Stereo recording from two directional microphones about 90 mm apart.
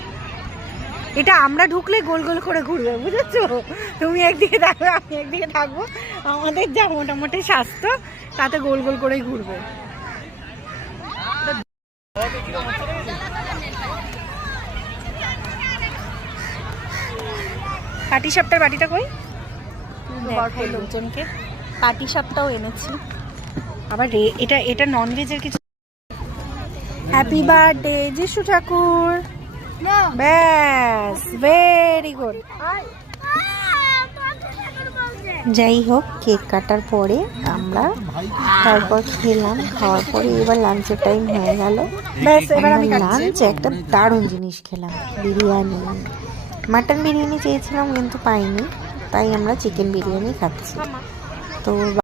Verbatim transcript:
এটা আমরা ঢুকলে গোল গোল করে ঘুরবে, বুঝেছো? তুমি একদিকে থাকবে, আমি একদিকে থাকবো, আমাদের যা মোটামুটি স্বাস্থ্য তাতে গোল গোল করেই ঘুরবে। পাটি সাপটার বাটিটা কই? লোকজনকে পাটি সাপটাও এনেছি। আবার এটা এটা নন ভেজের কিছু। হ্যাপি বার্থডে যিশু ঠাকুর। ব্যাস, ভেরি গুড। যাই হোক, কেক কাটার পরে আমরা তারপর খেলাম। খাওয়ার পরে এবার লাঞ্চের টাইম হয়ে গেল। ব্যাস, এবার আমি লাঞ্চে একটা দারুণ জিনিস খেলাম, বিরিয়ানি। মাটন বিরিয়ানি চেয়েছিলাম কিন্তু পাইনি, তাই আমরা চিকেন বিরিয়ানি খাচ্ছি। তো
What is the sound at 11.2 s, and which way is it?
Sheep, 35° left (ahead or behind).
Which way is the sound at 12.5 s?
Centre (ahead or behind).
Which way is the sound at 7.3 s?
25° left (ahead or behind).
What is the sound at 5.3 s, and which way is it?
A woman's voice, 45° left (ahead or behind).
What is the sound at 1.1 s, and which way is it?
Speech, 30° left (ahead or behind).